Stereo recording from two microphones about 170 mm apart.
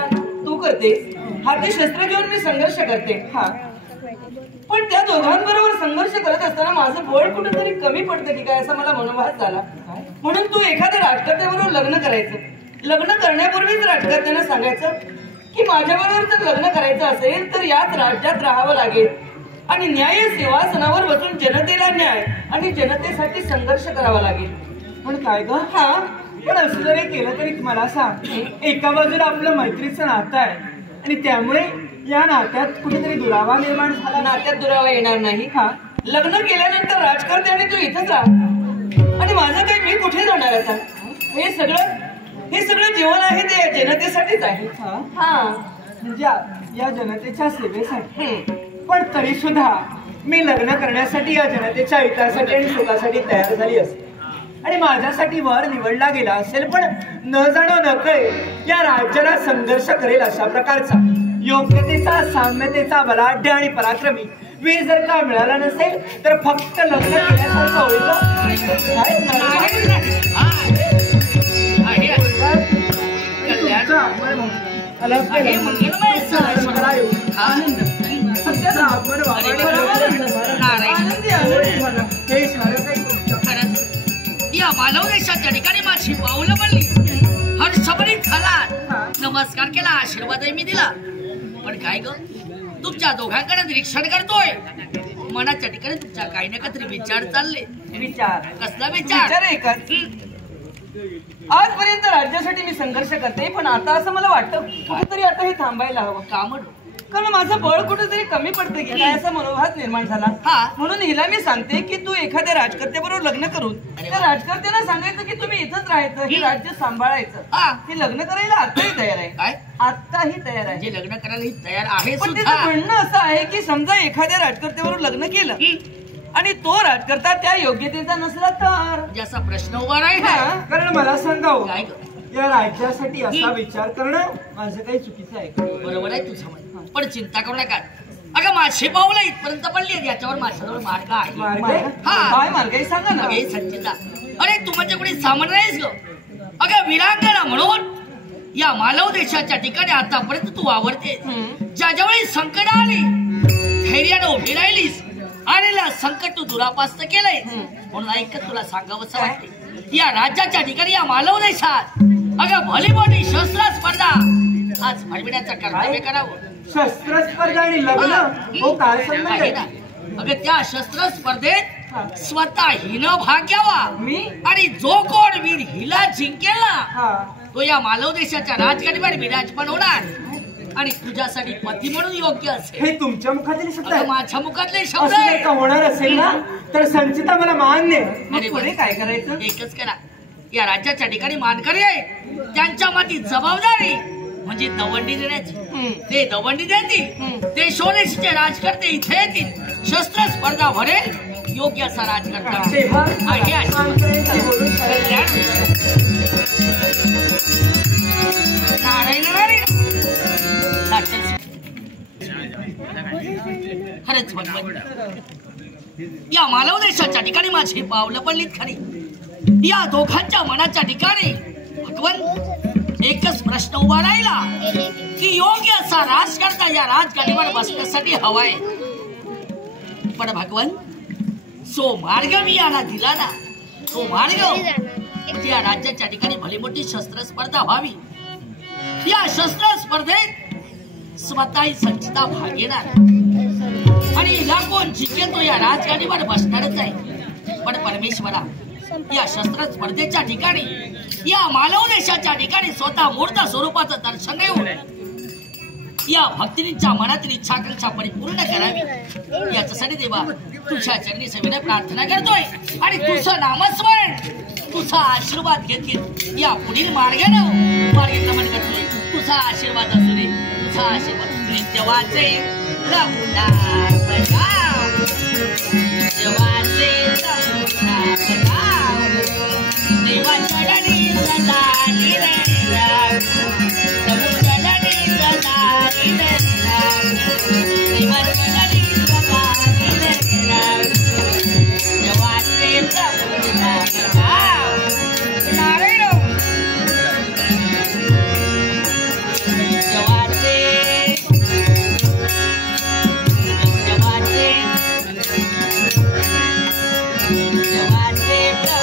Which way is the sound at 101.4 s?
15° left (ahead or behind).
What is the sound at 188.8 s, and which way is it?
Speech, 15° left (ahead or behind).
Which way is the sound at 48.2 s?
15° left (ahead or behind).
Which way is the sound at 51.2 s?
Centre (ahead or behind).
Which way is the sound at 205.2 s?
40° right (ahead or behind).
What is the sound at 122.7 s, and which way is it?
A woman's voice, 10° left (ahead or behind).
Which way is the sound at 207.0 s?
20° left (ahead or behind).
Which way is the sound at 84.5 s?
Centre (ahead or behind).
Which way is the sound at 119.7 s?
15° left (ahead or behind).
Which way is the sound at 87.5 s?
5° left (ahead or behind).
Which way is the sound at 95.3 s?
5° left (ahead or behind).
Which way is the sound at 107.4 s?
15° left (ahead or behind).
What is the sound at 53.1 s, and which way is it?
A man's voice, centre (ahead or behind).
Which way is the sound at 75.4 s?
5° left (ahead or behind).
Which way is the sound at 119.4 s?
Centre (ahead or behind).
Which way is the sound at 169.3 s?
Centre (ahead or behind).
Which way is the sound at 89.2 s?
5° left (ahead or behind).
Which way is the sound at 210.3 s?
20° left (ahead or behind).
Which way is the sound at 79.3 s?
Centre (ahead or behind).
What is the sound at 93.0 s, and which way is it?
A woman's voice, 5° left (ahead or behind).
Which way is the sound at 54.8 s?
Centre (ahead or behind).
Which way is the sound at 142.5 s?
15° left (ahead or behind).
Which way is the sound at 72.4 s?
20° left (ahead or behind).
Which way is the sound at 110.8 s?
10° left (ahead or behind).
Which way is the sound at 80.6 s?
5° left (ahead or behind).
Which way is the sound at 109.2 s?
10° left (ahead or behind).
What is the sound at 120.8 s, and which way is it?
A woman's voice, centre (ahead or behind).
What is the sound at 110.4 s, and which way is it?
A woman's voice, centre (ahead or behind).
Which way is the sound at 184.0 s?
Centre (ahead or behind).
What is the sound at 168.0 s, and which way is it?
A woman's voice, centre (ahead or behind).